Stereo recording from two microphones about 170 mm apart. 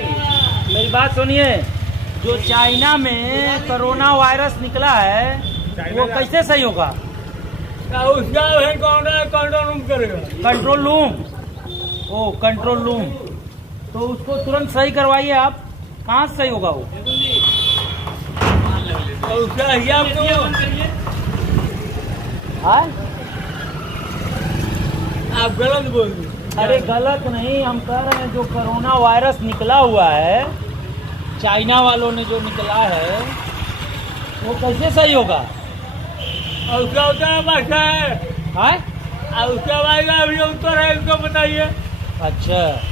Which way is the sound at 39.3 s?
5° left (ahead or behind).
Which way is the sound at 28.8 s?
15° right (ahead or behind).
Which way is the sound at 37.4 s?
10° left (ahead or behind).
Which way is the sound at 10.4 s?
15° right (ahead or behind).